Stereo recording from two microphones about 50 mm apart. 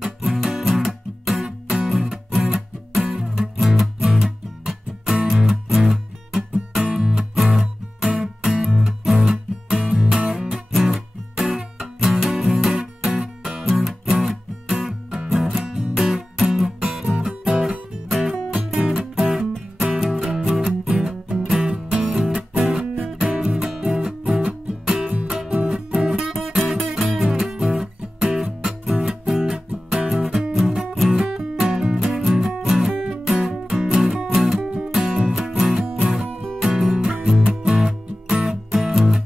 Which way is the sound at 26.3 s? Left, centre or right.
Centre.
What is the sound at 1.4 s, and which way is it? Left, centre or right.
Music, centre.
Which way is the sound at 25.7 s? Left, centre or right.
Centre.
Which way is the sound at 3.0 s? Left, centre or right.
Centre.